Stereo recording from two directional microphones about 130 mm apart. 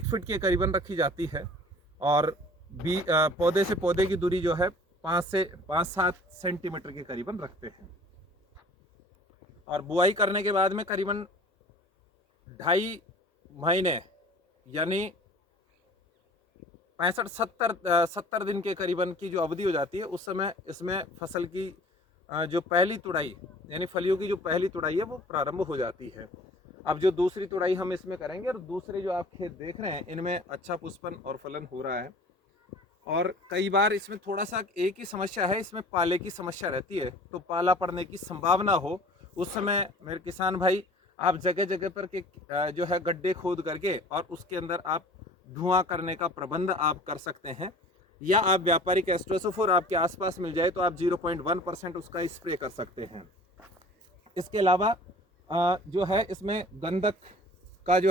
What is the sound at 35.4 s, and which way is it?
Speech, 70° right (ahead or behind).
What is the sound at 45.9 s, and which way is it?
A man's voice, 55° right (ahead or behind).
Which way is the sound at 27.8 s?
30° right (ahead or behind).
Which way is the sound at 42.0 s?
55° right (ahead or behind).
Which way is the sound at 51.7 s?
60° right (ahead or behind).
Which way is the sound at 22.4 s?
50° right (ahead or behind).